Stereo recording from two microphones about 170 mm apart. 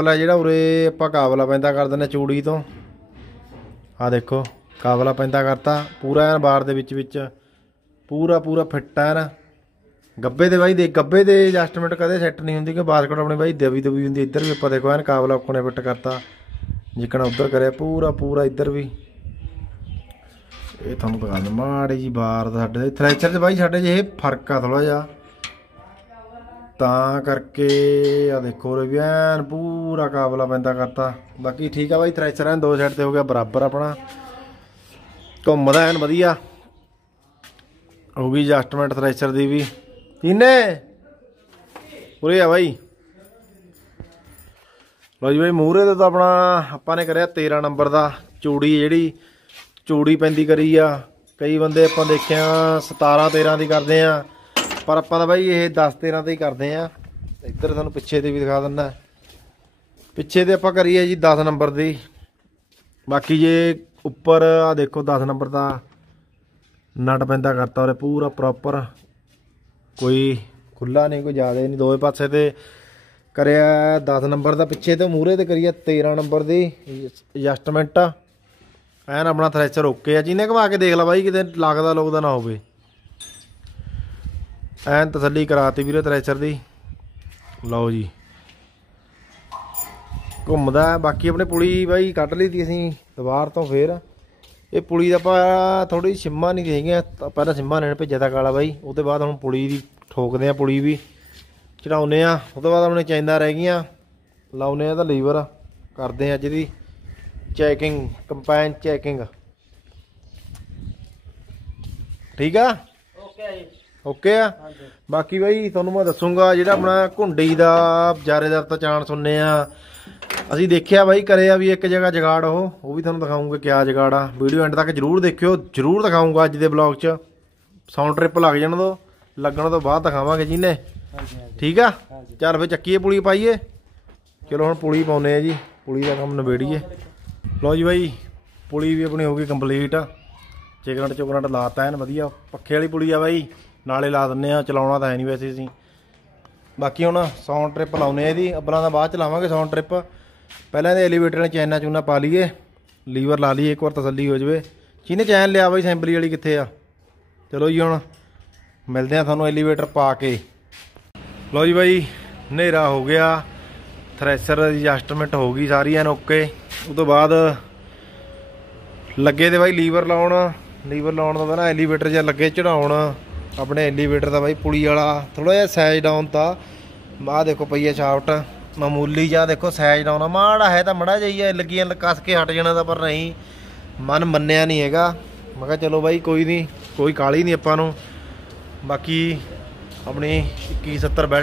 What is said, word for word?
ਜਿਹੜਾ ਉਰੇ ਆਪਾਂ ਕਾਬਲਾ ਪੈਂਦਾ ਕਰ ਦਿੰਦੇ ਚੂੜੀ ਤੋਂ। ਆ ਦੇਖੋ ਕਾਬਲਾ ਪੈਂਦਾ ਕਰਤਾ ਪੂਰਾ ਐਨ ਬਾਰ ਦੇ ਵਿੱਚ ਵਿੱਚ ਪੂਰਾ ਪੂਰਾ ਫਿੱਟ ਐਨ। ਗੱਬੇ ਦੇ ਬਾਈ ਦੇ ਗੱਬੇ ਦੇ ਐਡਜਸਟਮੈਂਟ ਕਦੇ ਸੈੱਟ ਨਹੀਂ ਹੁੰਦੀ ਕਿ ਬਾਸਕਟ ਆਪਣੀ ਬਾਈ ਦਵੀ ਦਵੀ ਹੁੰਦੀ। ਇੱਧਰ ਵੀ ਆਪਾਂ ਦੇਖੋ ਐਨ ਕਾਬਲਾ ਕੋਨੇ ਫਿੱਟ ਕਰਤਾ ਜਿੱਕਣਾ ਉੱਧਰ ਕਰਿਆ ਪੂਰਾ ਪੂਰਾ। ਇੱਧਰ ਵੀ ਇਹ ਤੁਹਾਨੂੰ ਦਿਖਾ ਦਿੰਦਾ ਮਾੜੀ ਜੀ ਬਾਰ ਦਾ ਸਾਡੇ ਥ੍ਰੈਸ਼ਰ 'ਚ ਬਾਈ ਸਾਡੇ 'ਚ ਇਹ ਫਰਕ ਆ ਥੋੜ੍ਹਾ ਜਿਹਾ ਤਾਂ ਕਰਕੇ। ਆ ਦੇਖੋ ਰੇ ਵੀ ਐਨ ਪੂਰਾ ਕਾਬਲਾ ਪੈਂਦਾ ਕਰਤਾ। ਬਾਕੀ ਠੀਕ ਆ ਬਾਈ ਥ੍ਰੈਸ਼ਰ ਐਨ ਦੋ ਸਾਈਡ 'ਤੇ ਹੋ ਗਿਆ ਬਰਾਬਰ ਆਪਣਾ ਘੁੰਮਦਾ ਐਨ ਵਧੀਆ ਹੋ ਗਈ ਐਡਜਸਟਮੈਂਟ ਥ੍ਰੈਸ਼ਰ ਦੀ ਵੀ। ਪੀਨੇ ਉਰੇ ਆ ਬਾਈ ਲਓ ਜੀ ਬਾਈ ਮੂਹਰੇ ਤੋਂ ਤਾਂ ਆਪਣਾ ਆਪਾਂ ਨੇ ਕਰਿਆ ਤੇਰਾਂ ਨੰਬਰ ਦਾ ਚੂੜੀ ਜਿਹੜੀ ਚੂੜੀ ਪੈਂਦੀ ਕਰੀ ਆ। ਕਈ ਬੰਦੇ ਆਪਾਂ ਦੇਖਿਆ ਸਤਾਰਾਂ ਤੇਰਾਂ ਦੀ ਕਰਦੇ ਆ ਪਰ ਆਪਾਂ ਤਾਂ ਬਾਈ ਇਹ ਦਸ ਤੇਰਾਂ ਤੇ ਹੀ ਕਰਦੇ ਆ। ਇੱਧਰ ਤੁਹਾਨੂੰ ਪਿੱਛੇ ਤੇ ਵੀ ਦਿਖਾ ਦਿੰਦਾ ਪਿੱਛੇ ਤੇ ਆਪਾਂ ਕਰੀਏ ਜੀ ਦਸ ਨੰਬਰ ਦੀ। ਬਾਕੀ ਜੇ ਉੱਪਰ ਆ ਦੇਖੋ ਦਸ ਨੰਬਰ ਦਾ ਨਟ ਪੈਂਦਾ ਕਰਤਾ ਉਰੇ ਪੂਰਾ ਪ੍ਰੋਪਰ ਕੋਈ ਖੁੱਲਾ ਨਹੀਂ ਕੋਈ ਜ਼ਿਆਦਾ ਨਹੀਂ ਦੋਵੇਂ ਪਾਸੇ ਤੇ ਕਰਿਆ ਦਸ ਨੰਬਰ ਦਾ। ਪਿੱਛੇ ਤੇ ਮੂਹਰੇ ਤੇ ਕਰੀਏ ਤੇਰਾਂ ਨੰਬਰ ਦੀ ਐਡਜਸਟਮੈਂਟ ਐਨ ਆਪਣਾ ਥ੍ਰੈਸ਼ਰ ਓਕੇ ਆ। ਜਿਹਨੇ ਘਵਾ ਕੇ ਦੇਖ ਲਾ ਬਾਈ ਕਿਤੇ ਲੱਗਦਾ ਲੋਕਦਾ ਨਾ ਹੋਵੇ ਐਨ ਤਸੱਲੀ ਕਰਾਤੀ ਵੀਰੇ ਥ੍ਰੈਸ਼ਰ ਦੀ। ਲਓ ਜੀ ਘੁੰਮਦਾ। ਬਾਕੀ ਆਪਣੇ ਪੁਲੀ ਬਾਈ ਕੱਢ ਲਈ ਤੀ ਅਸੀਂ ਦੁਬਾਰ ਤੋਂ ਫੇਰ ਇਹ ਪੁਲੀ ਦਾ ਆਪਾਂ ਥੋੜੀ ਸਿੰਮਾਂ ਨਹੀਂ ਹੈਗੀਆਂ ਪਹਿਲਾਂ ਸਿੰਮਾਂ ਨੇ ਭੇਜਿਆ ਤਾਂ ਕਾਲਾ ਬਾਈ ਉਹਦੇ ਬਾਅਦ ਹੁਣ ਪੁਲੀ ਦੀ ਠੋਕਦੇ ਆ ਪੁਲੀ ਵੀ ਚੜਾਉਂਦੇ ਆ ਉਹਦੇ ਬਾਅਦ ਆਪਣੇ ਚੈਨਾਂ ਰਹਿ ਗਈਆਂ ਲਾਉਂਦੇ ਆ ਤਾਂ ਲੀਵਰ ਕਰਦੇ ਆ ਅੱਜ ਦੀ ਚੈਕਿੰਗ ਕੰਪਾਈਨ ਚੈਕਿੰਗ ਠੀਕ ਆ ਓਕੇ ਓਕੇ ਆ। ਬਾਕੀ ਬਾਈ ਤੁਹਾਨੂੰ ਮੈਂ ਦੱਸੂਗਾ ਜਿਹੜਾ ਆਪਣਾ ਘੁੰਡੀ ਦਾ ਜਾਰੇਦਾਰ ਤਾਂ ਚਾਂਸ ਹੁੰਨੇ ਆ ਅਸੀਂ ਦੇਖਿਆ ਬਾਈ ਕਰਿਆ ਵੀ ਇੱਕ ਜਗ੍ਹਾ ਜਗਾੜ ਉਹ ਉਹ ਵੀ ਤੁਹਾਨੂੰ ਦਿਖਾਉਂਗੇ ਕਿਆ ਜਗਾੜ ਆ। ਵੀਡੀਓ ਐਂਡ ਤੱਕ ਜ਼ਰੂਰ ਦੇਖਿਓ ਜ਼ਰੂਰ ਦਿਖਾਊਂਗਾ ਅੱਜ ਦੇ ਬਲੌਗ 'ਚ ਸਾਊਂਡ ਟ੍ਰਿਪ ਲੱਗ ਜਾਣ ਤੋਂ ਲੱਗਣ ਤੋਂ ਬਾਅਦ ਦਿਖਾਵਾਂਗੇ ਜਿਹਨੇ ਠੀਕ ਆ। ਚੱਲ ਫਿਰ ਚੱਕੀਏ ਪੁਲੀ ਪਾਈਏ ਚਲੋ ਹੁਣ ਪੁਲੀ ਪਾਉਂਦੇ ਆ ਜੀ ਪੁਲੀ ਦਾ ਕੰਮ ਨਿਬੇੜੀਏ। ਲਓ ਜੀ ਬਾਈ ਪੁਲੀ ਵੀ ਆਪਣੀ ਹੋ ਗਈ ਕੰਪਲੀਟ ਚਿਕਨਟ ਚੁਕਨਟ ਲਾਤਾ ਐਨ ਵਧੀਆ ਪੱਖੇ ਵਾਲੀ ਪੁਲੀ ਆ ਬਾਈ ਨਾਲੇ ਲਾ ਦਿੰਦੇ ਆ ਚਲਾਉਣਾ ਤਾਂ ਹੈ ਨਹੀਂ ਵੈਸੇ ਅਸੀਂ। ਬਾਕੀ ਹੁਣ ਸਾਊਂਡ ਟ੍ਰਿਪ ਲਾਉਂਦੇ ਆ ਇਹਦੀ ਅੱਬਲਾਂ ਦਾ ਬਾਅਦ ਚ ਲਾਵਾਂਗੇ ਸਾਊਂਡ ਟ੍ਰਿਪ ਪਹਿਲਾਂ ਇਹਦੇ ਐਲੀਵੇਟਰ ਨੇ ਚੈਨਾ ਚੂਨਾ ਪਾ ਲਈਏ ਲੀਵਰ ਲਾ ਲਈਏ ਇੱਕ ਵਾਰ ਤਸੱਲੀ ਹੋ ਜਾਵੇ। ਜਿਹਨੇ ਚੈਨ ਲਿਆ ਬਾਈ ਸੈਂਪਲੀ ਵਾਲੀ ਕਿੱਥੇ ਆ। ਚਲੋ ਜੀ ਹੁਣ ਮਿਲਦੇ ਆ ਤੁਹਾਨੂੰ ਐਲੀਵੇਟਰ ਪਾ ਕੇ। ਲਓ ਜੀ ਬਾਈ ਹਨੇਰਾ ਹੋ ਗਿਆ ਥ੍ਰੈਸ਼ਰ ਦੀ ਐਡਜਸਟਮੈਂਟ ਹੋ ਗਈ ਸਾਰੀ ਐਨ ਓਕੇ। ਉਹ ਤੋਂ ਬਾਅਦ ਲੱਗੇ ਤੇ ਬਾਈ ਲੀਵਰ ਲਾਉਣ ਲੀਵਰ ਲਾਉਣ ਤੋਂ ਪਹਿਲਾਂ ਐਲੀਵੇਟਰ ਜਿਹਾ ਲੱਗੇ ਚੜਾਉਣ ਆਪਣੇ ਐਲੀਵੇਟਰ ਦਾ ਬਾਈ ਪੁਲੀ ਵਾਲਾ ਥੋੜਾ ਜਿਹਾ ਸਾਈਜ਼ ਡਾਊਨ ਤਾਂ ਆਹ ਦੇਖੋ ਪਈ ਹੈ ਸ਼ਾਫਟ ਮਾਮੂਲੀ ਜਿਹਾ ਦੇਖੋ ਸਾਈਜ਼ ਡਾਊਨ ਆ ਮਾੜਾ ਹੈ ਤਾਂ ਮੜਾ ਜਾਈਏ ਲੱਗੀਆਂ ਕੱਸ ਕੇ ਹਟ ਜਾਣਾ ਤਾਂ ਪਰ ਨਹੀਂ ਮਨ ਮੰਨਿਆ ਨਹੀਂ ਹੈਗਾ। ਮੈਂ ਕਿਹਾ ਚਲੋ ਬਾਈ ਕੋਈ ਨਹੀਂ ਕੋਈ ਕਾਹਲੀ ਨਹੀਂ ਆਪਾਂ ਨੂੰ। ਬਾਕੀ ਆਪਣੀ ਇੱਕੀ ਸੱਤਰ ਬੈਲਟ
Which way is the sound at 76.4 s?
20° left (ahead or behind).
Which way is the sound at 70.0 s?
5° left (ahead or behind).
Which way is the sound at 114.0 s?
Centre (ahead or behind).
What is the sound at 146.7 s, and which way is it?
A man's voice, centre (ahead or behind).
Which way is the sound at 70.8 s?
25° left (ahead or behind).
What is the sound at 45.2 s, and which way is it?
Speech, 10° right (ahead or behind).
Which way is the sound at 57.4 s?
10° left (ahead or behind).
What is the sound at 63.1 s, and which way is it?
Speech, centre (ahead or behind).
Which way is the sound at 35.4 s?
Centre (ahead or behind).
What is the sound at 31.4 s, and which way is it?
Mantra, 25° left (ahead or behind).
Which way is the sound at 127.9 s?
10° right (ahead or behind).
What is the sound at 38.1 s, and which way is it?
Speech, centre (ahead or behind).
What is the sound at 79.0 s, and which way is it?
Speech, centre (ahead or behind).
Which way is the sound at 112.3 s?
5° left (ahead or behind).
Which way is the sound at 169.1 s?
Centre (ahead or behind).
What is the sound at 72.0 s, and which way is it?
Speech, 10° left (ahead or behind).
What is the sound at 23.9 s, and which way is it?
Mantra, centre (ahead or behind).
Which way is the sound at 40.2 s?
15° right (ahead or behind).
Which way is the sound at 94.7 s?
Centre (ahead or behind).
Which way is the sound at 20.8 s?
5° left (ahead or behind).